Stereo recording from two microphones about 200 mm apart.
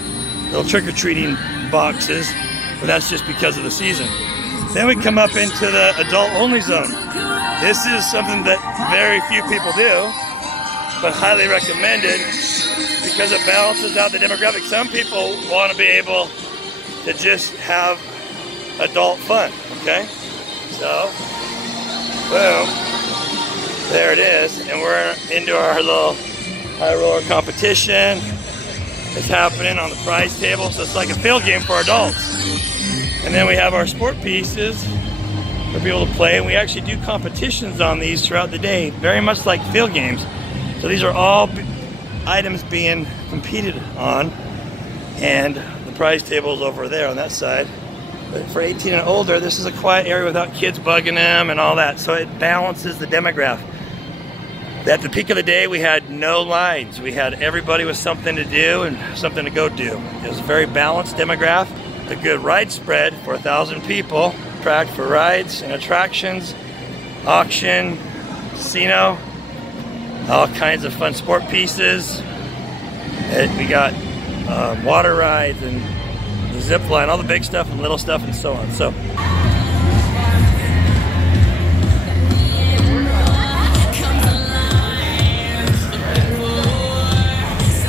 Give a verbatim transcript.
little trick-or-treating boxes, but that's just because of the season. Then we come up into the adult-only zone. This is something that very few people do, but highly recommended because it balances out the demographic. Some people want to be able to just have adult fun, okay? So, boom, there it is, and we're into our little high roller competition. It's happening on the prize table, so it's like a field game for adults. And then we have our sport pieces for people to play, and we actually do competitions on these throughout the day, very much like field games. So these are all items being competed on, and the prize table is over there on that side. But for eighteen and older, this is a quiet area without kids bugging them and all that, so it balances the demographic. At the peak of the day, we had no lines. We had everybody with something to do and something to go do. It was a very balanced demographic. A good ride spread for a thousand people, tracked for rides and attractions, auction, casino, all kinds of fun sport pieces. It, we got uh, water rides and the zip line, all the big stuff and little stuff and so on. So.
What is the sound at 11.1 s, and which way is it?
Speech, 15° right (ahead or behind).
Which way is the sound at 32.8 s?
50° right (ahead or behind).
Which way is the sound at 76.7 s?
5° right (ahead or behind).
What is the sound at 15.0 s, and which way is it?
Speech, 40° right (ahead or behind).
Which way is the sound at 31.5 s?
5° left (ahead or behind).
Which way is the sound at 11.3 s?
70° right (ahead or behind).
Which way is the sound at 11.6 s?
45° right (ahead or behind).